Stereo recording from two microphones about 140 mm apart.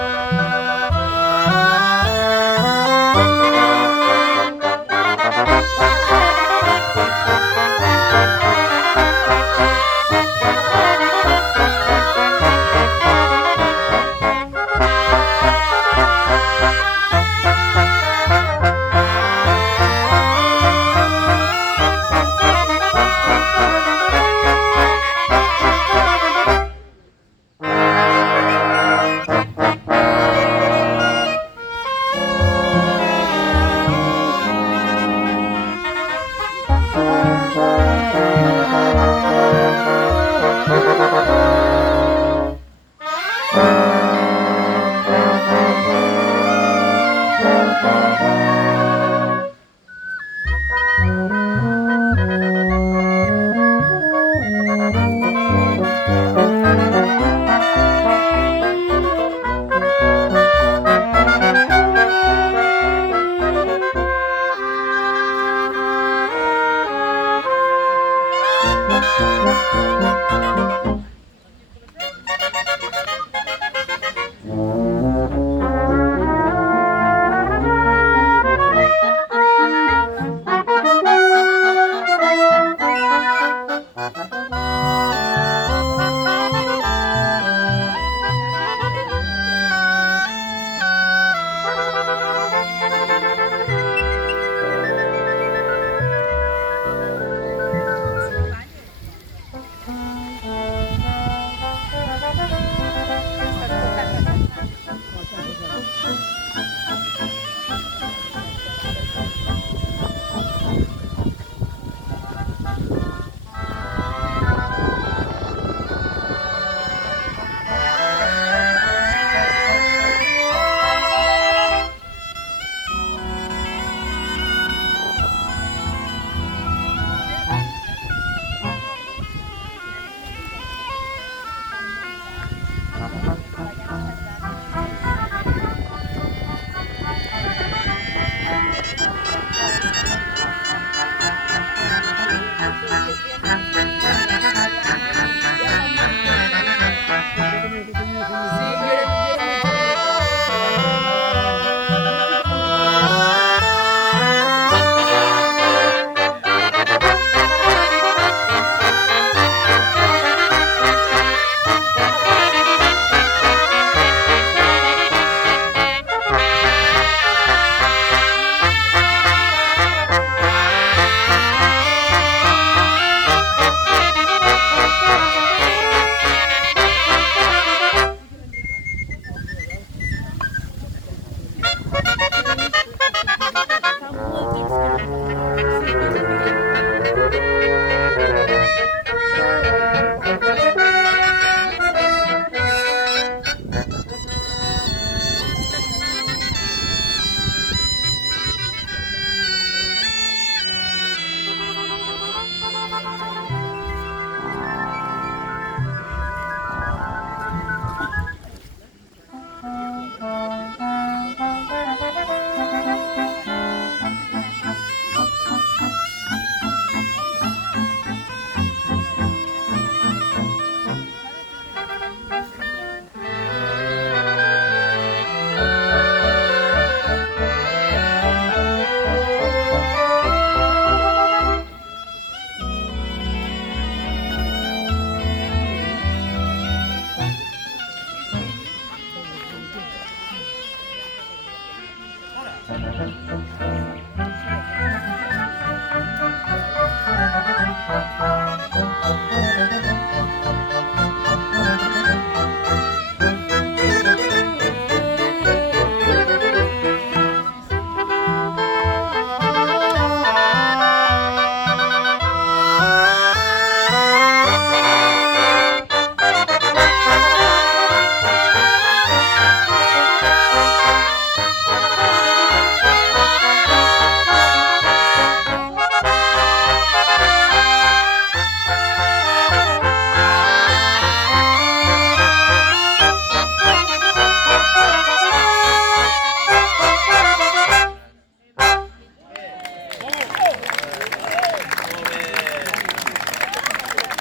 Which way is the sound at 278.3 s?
Centre (ahead or behind).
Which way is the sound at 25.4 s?
10° left (ahead or behind).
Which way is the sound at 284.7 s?
5° left (ahead or behind).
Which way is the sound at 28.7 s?
15° left (ahead or behind).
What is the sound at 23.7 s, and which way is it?
Music, 10° left (ahead or behind).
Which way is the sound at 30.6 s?
15° left (ahead or behind).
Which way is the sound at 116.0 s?
40° right (ahead or behind).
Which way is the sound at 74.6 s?
55° left (ahead or behind).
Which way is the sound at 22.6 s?
10° left (ahead or behind).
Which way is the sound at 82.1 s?
5° right (ahead or behind).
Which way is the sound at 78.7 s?
35° left (ahead or behind).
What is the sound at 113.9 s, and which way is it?
Music, 5° right (ahead or behind).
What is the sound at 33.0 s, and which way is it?
Music, 20° left (ahead or behind).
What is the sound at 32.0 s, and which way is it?
Music, 20° left (ahead or behind).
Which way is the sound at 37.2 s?
5° right (ahead or behind).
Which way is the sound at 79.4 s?
20° left (ahead or behind).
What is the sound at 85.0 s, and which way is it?
Music, 15° right (ahead or behind).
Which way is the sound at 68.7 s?
30° left (ahead or behind).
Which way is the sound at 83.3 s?
5° right (ahead or behind).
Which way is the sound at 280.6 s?
5° right (ahead or behind).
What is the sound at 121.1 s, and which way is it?
Organ, 35° left (ahead or behind).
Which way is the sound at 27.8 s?
10° left (ahead or behind).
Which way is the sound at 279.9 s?
25° left (ahead or behind).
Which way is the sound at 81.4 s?
Centre (ahead or behind).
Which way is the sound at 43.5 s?
10° left (ahead or behind).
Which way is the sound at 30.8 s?
5° right (ahead or behind).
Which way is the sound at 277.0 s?
10° left (ahead or behind).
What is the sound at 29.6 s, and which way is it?
Trombone, 10° right (ahead or behind).